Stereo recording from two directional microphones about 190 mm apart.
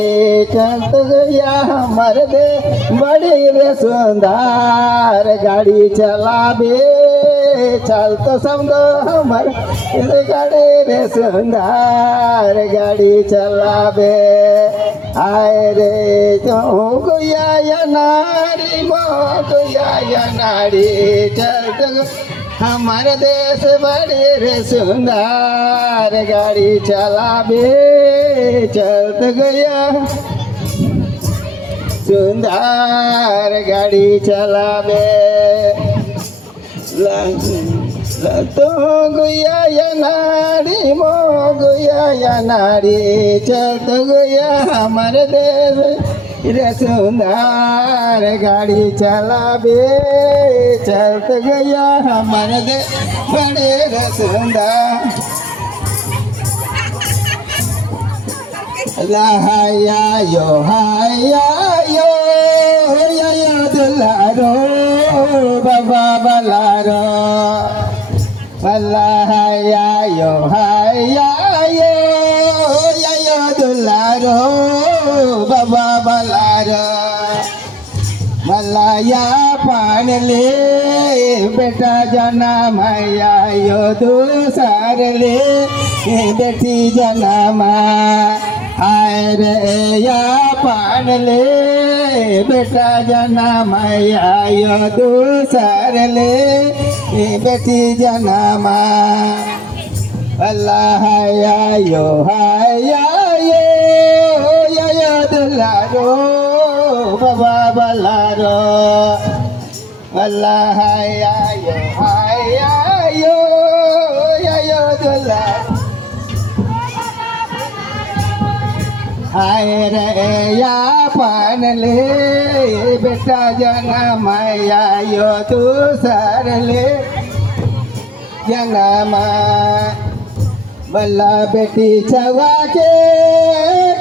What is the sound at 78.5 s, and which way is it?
Music, 35° right (ahead or behind).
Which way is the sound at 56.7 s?
55° right (ahead or behind).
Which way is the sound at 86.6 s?
25° right (ahead or behind).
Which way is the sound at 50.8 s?
50° right (ahead or behind).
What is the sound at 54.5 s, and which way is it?
Speech, 40° right (ahead or behind).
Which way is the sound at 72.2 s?
40° right (ahead or behind).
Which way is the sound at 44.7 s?
45° right (ahead or behind).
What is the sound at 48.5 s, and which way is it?
Music, 30° right (ahead or behind).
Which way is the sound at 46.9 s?
45° right (ahead or behind).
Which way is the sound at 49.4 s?
35° right (ahead or behind).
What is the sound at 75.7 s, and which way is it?
Music, 25° right (ahead or behind).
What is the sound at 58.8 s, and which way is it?
Speech, 50° right (ahead or behind).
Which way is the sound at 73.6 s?
25° right (ahead or behind).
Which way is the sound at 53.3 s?
40° right (ahead or behind).